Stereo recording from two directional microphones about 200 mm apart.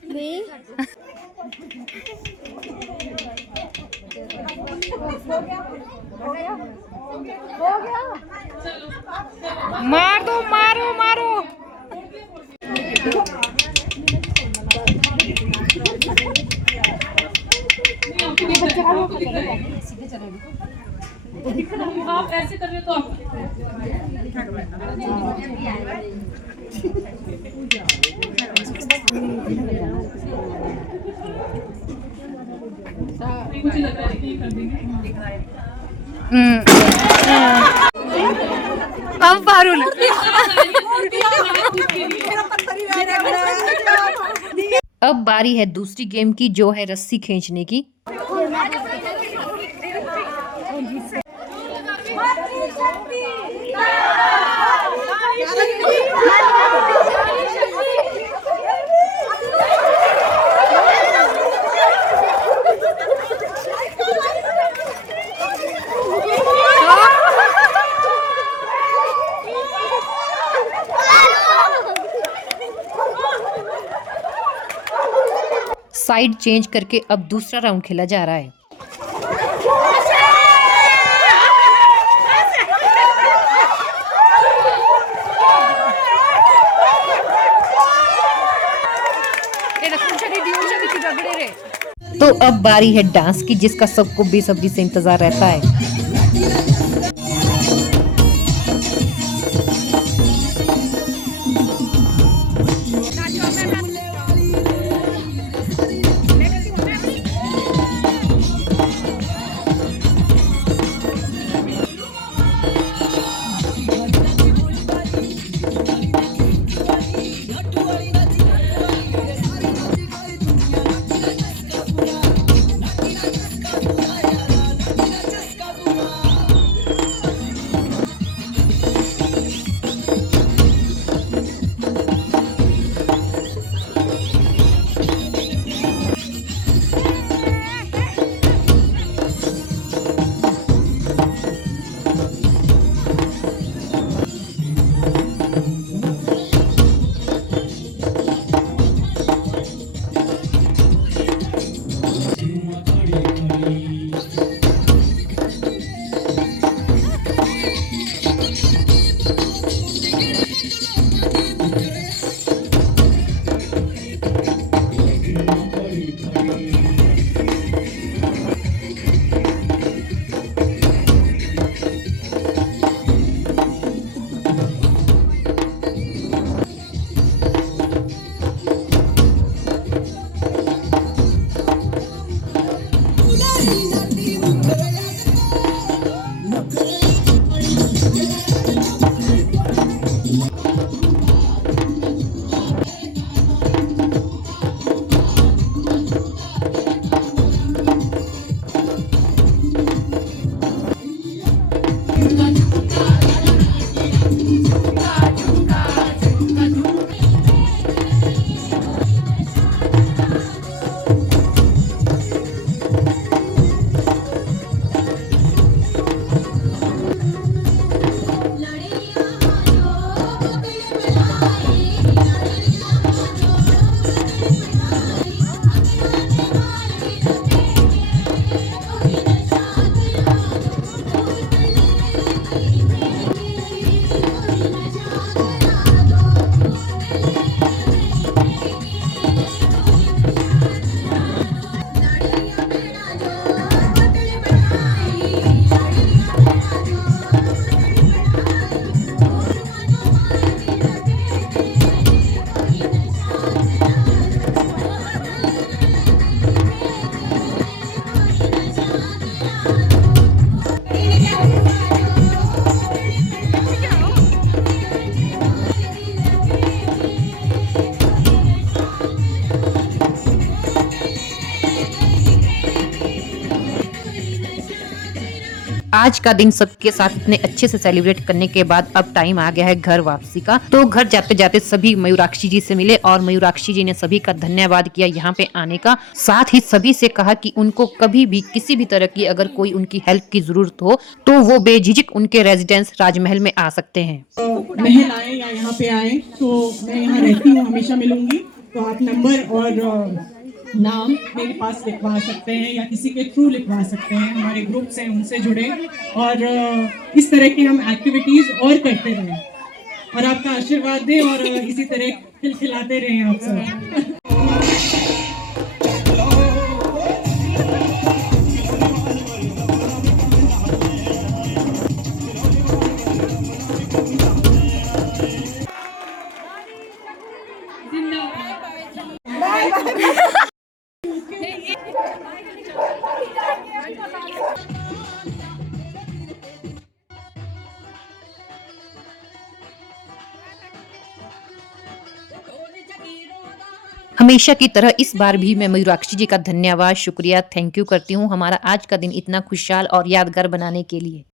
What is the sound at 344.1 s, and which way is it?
Speech, 40° left (ahead or behind).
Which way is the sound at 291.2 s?
40° left (ahead or behind).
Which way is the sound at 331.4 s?
30° right (ahead or behind).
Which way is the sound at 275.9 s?
50° left (ahead or behind).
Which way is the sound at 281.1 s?
45° left (ahead or behind).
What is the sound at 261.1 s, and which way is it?
Music, 45° right (ahead or behind).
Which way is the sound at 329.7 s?
20° right (ahead or behind).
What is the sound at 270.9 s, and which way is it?
Music, 50° right (ahead or behind).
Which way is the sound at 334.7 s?
40° left (ahead or behind).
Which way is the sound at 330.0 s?
Centre (ahead or behind).